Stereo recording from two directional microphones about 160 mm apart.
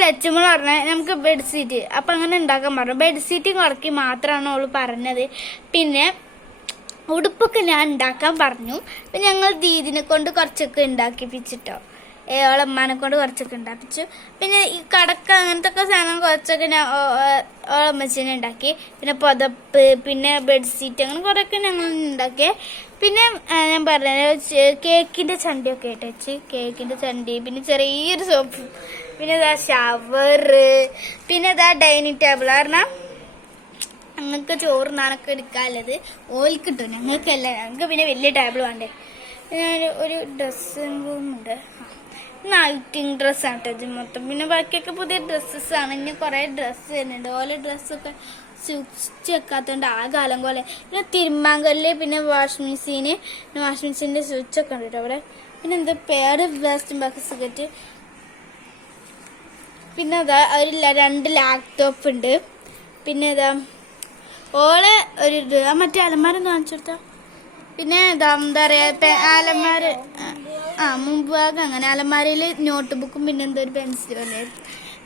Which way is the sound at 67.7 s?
25° left (ahead or behind).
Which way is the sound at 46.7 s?
15° left (ahead or behind).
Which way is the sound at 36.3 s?
55° left (ahead or behind).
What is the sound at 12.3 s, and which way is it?
A woman's voice, 20° left (ahead or behind).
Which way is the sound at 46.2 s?
5° right (ahead or behind).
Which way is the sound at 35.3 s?
30° left (ahead or behind).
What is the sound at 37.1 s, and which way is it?
A woman's voice, 35° left (ahead or behind).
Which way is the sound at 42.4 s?
15° left (ahead or behind).